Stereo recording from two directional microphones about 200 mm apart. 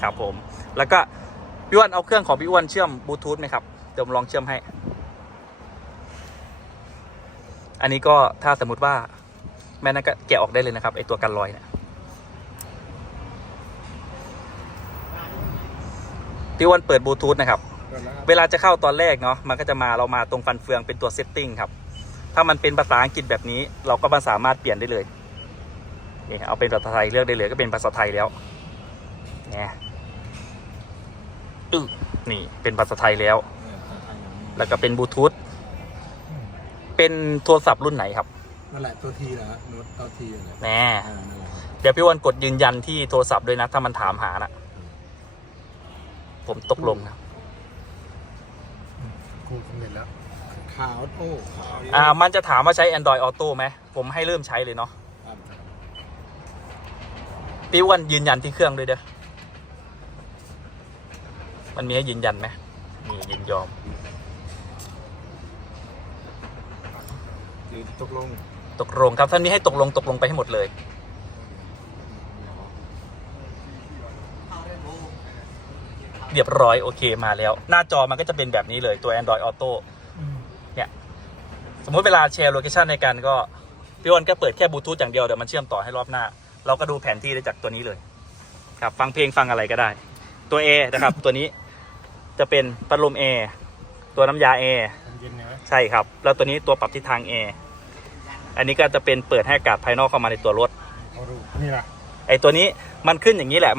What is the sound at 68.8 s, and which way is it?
Speech, 20° left (ahead or behind).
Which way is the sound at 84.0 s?
30° left (ahead or behind).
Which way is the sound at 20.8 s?
15° left (ahead or behind).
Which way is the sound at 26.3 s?
15° left (ahead or behind).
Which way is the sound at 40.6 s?
20° left (ahead or behind).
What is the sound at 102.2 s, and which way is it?
Speech, 10° left (ahead or behind).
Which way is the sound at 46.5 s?
20° left (ahead or behind).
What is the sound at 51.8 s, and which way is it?
Speech, 20° left (ahead or behind).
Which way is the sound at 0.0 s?
10° left (ahead or behind).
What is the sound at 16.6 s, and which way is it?
Speech, 20° left (ahead or behind).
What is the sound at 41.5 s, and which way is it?
Speech, 20° left (ahead or behind).